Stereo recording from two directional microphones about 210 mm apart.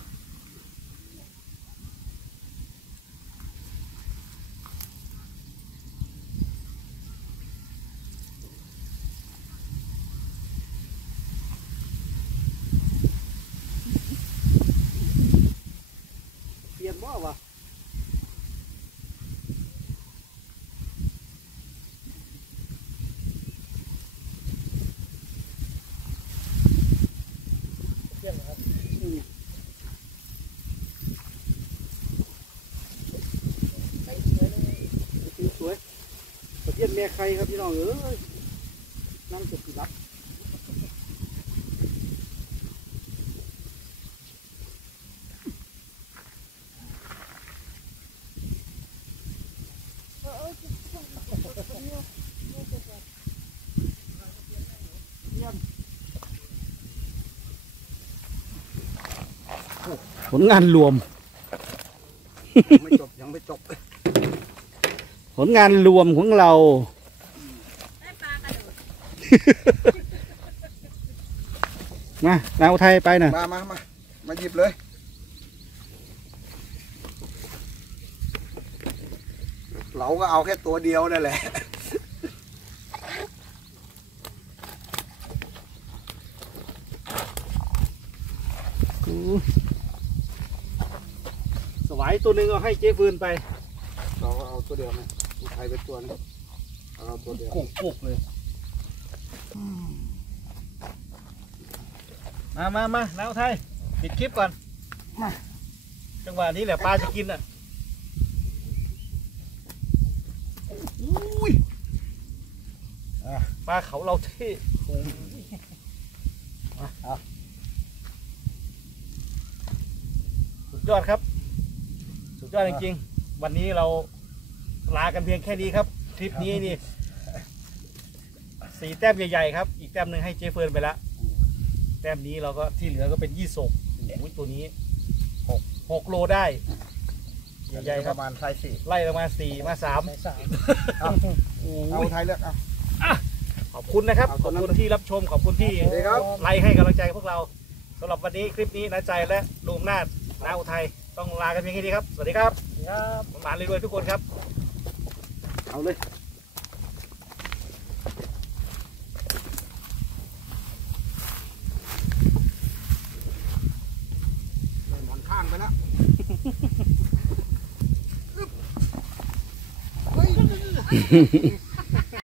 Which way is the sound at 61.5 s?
5° left (ahead or behind).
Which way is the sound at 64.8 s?
50° right (ahead or behind).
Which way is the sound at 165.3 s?
30° right (ahead or behind).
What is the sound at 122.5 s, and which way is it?
Speech, 5° left (ahead or behind).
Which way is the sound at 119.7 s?
20° left (ahead or behind).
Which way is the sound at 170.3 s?
40° right (ahead or behind).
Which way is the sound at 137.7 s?
Centre (ahead or behind).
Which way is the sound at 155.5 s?
10° right (ahead or behind).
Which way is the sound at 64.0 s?
55° right (ahead or behind).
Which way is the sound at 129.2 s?
Centre (ahead or behind).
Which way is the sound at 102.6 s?
Centre (ahead or behind).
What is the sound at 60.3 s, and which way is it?
Speech, 20° right (ahead or behind).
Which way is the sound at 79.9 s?
Centre (ahead or behind).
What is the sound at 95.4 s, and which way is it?
Speech, 5° left (ahead or behind).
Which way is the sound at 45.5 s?
10° right (ahead or behind).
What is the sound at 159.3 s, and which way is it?
Pigeon, 15° left (ahead or behind).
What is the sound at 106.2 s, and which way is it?
Speech, centre (ahead or behind).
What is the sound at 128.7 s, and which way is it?
Speech, centre (ahead or behind).